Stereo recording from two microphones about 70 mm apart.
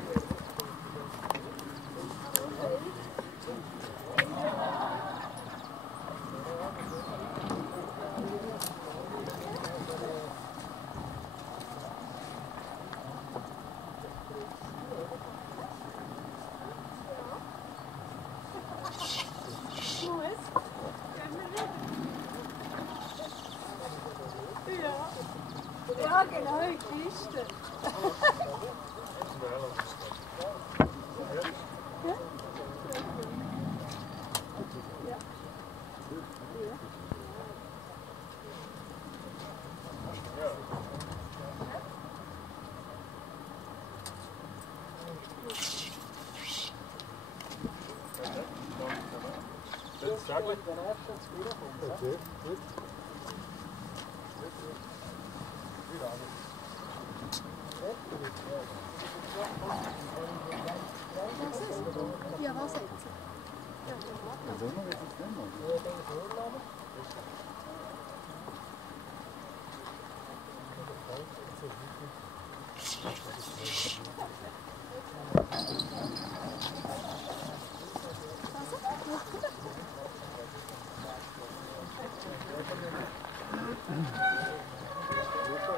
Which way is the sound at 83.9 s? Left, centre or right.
Right.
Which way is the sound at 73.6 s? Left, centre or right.
Centre.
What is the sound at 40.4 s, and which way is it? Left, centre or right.
Vehicle, left.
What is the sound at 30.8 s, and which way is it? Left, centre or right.
Vehicle, right.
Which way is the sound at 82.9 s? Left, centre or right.
Right.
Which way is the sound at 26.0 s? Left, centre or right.
Left.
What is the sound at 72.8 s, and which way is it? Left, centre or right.
Vehicle, centre.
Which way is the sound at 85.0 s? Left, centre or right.
Right.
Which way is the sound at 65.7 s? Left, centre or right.
Left.